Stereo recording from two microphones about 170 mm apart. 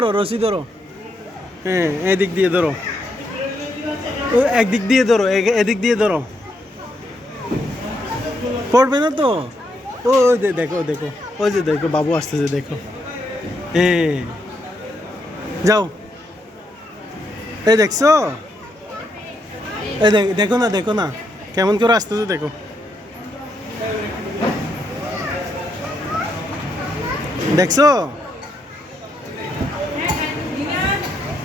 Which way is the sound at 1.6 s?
15° right (ahead or behind).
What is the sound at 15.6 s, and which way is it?
Speech, 20° right (ahead or behind).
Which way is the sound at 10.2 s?
15° right (ahead or behind).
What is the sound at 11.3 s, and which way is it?
Speech, centre (ahead or behind).